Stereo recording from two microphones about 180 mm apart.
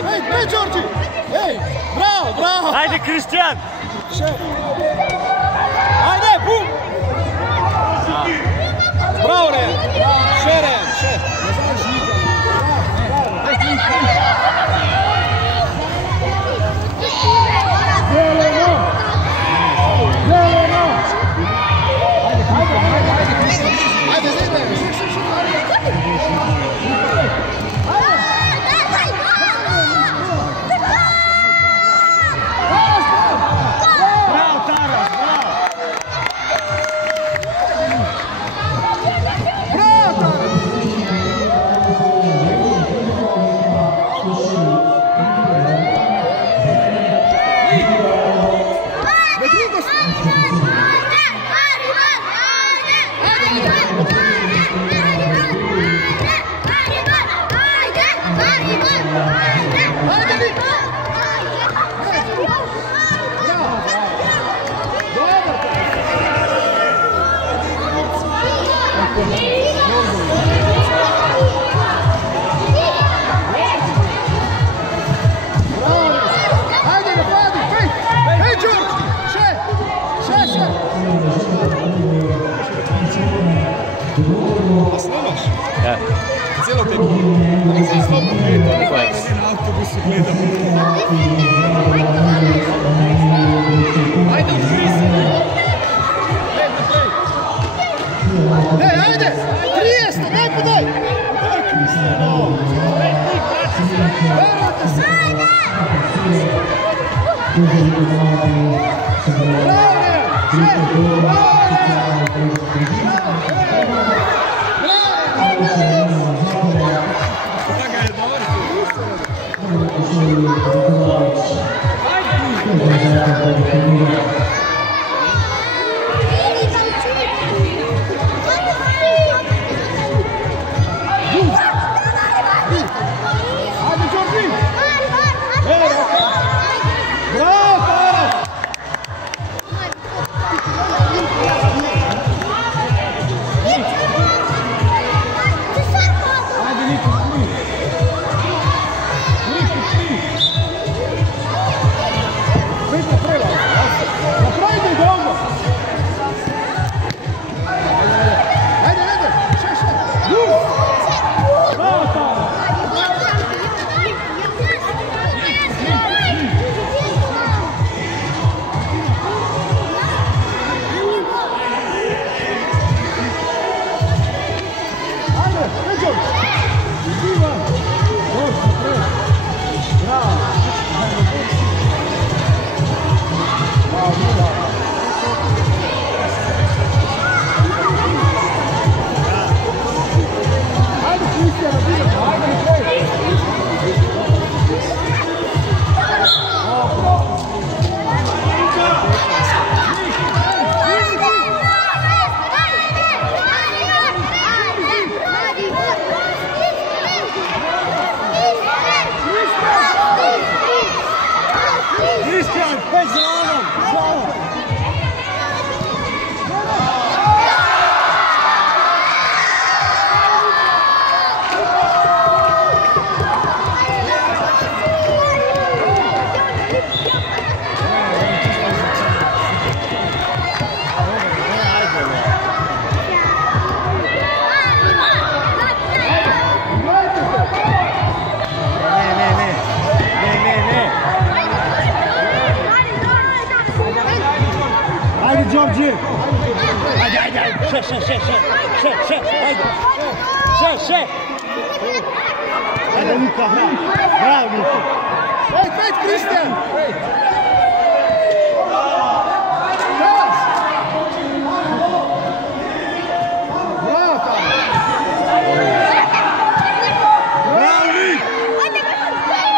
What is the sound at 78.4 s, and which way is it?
Music, 75° right (ahead or behind).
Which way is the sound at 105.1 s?
70° left (ahead or behind).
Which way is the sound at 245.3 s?
45° right (ahead or behind).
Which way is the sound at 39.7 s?
55° right (ahead or behind).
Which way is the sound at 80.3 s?
60° right (ahead or behind).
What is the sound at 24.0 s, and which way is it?
Music, 90° right.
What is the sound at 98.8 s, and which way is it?
Speech, 70° right (ahead or behind).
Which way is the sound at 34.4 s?
60° right (ahead or behind).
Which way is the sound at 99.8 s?
50° right (ahead or behind).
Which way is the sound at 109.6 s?
55° right (ahead or behind).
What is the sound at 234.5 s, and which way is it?
Crowd, 60° left (ahead or behind).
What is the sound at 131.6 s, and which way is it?
Crowd, 50° left (ahead or behind).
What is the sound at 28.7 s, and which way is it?
Crowd, 45° right (ahead or behind).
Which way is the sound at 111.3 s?
55° right (ahead or behind).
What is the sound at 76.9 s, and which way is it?
Chatter, 60° right (ahead or behind).